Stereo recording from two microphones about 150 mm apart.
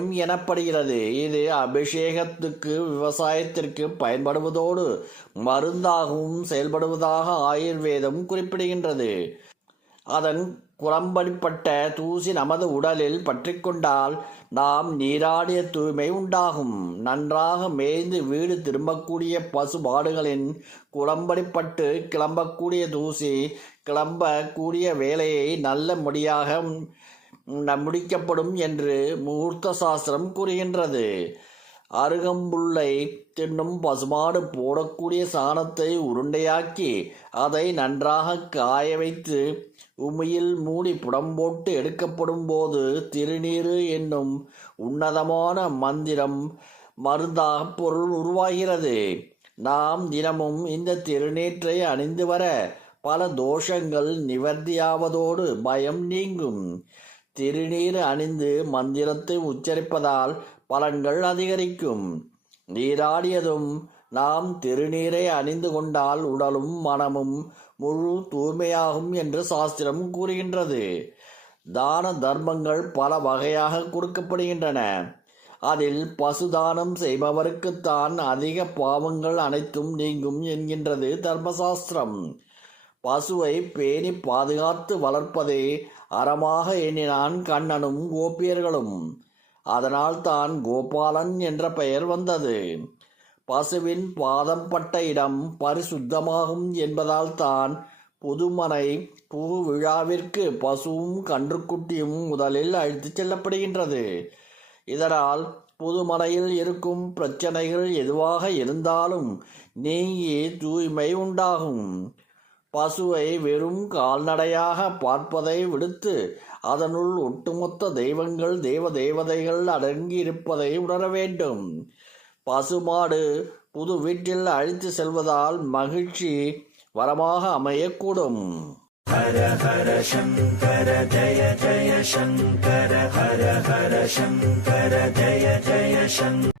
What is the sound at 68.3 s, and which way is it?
Speech, 15° left (ahead or behind).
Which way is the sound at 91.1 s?
15° left (ahead or behind).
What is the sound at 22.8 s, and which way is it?
A man's voice, 10° left (ahead or behind).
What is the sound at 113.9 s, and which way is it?
Speech, 10° left (ahead or behind).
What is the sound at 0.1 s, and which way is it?
A man's voice, 10° left (ahead or behind).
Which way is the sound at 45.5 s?
10° left (ahead or behind).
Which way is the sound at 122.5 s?
5° left (ahead or behind).